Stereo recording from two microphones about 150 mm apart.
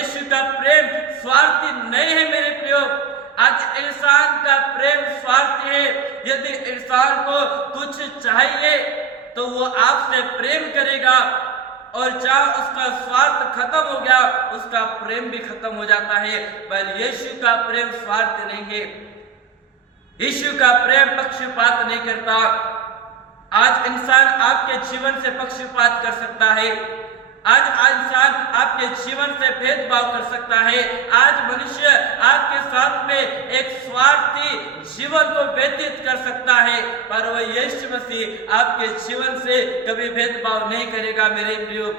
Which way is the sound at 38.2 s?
35° left (ahead or behind).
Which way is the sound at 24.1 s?
35° left (ahead or behind).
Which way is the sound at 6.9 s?
35° left (ahead or behind).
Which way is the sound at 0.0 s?
35° left (ahead or behind).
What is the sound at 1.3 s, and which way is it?
A man's voice, 35° left (ahead or behind).